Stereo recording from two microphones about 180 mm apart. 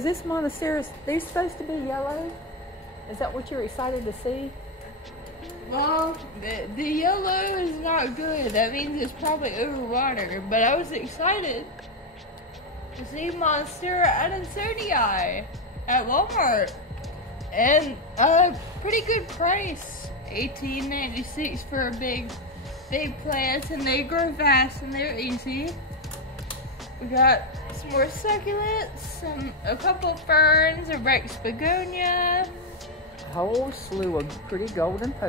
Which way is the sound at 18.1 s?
40° left (ahead or behind).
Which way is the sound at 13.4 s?
40° left (ahead or behind).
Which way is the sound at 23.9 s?
65° left (ahead or behind).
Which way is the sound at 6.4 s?
50° left (ahead or behind).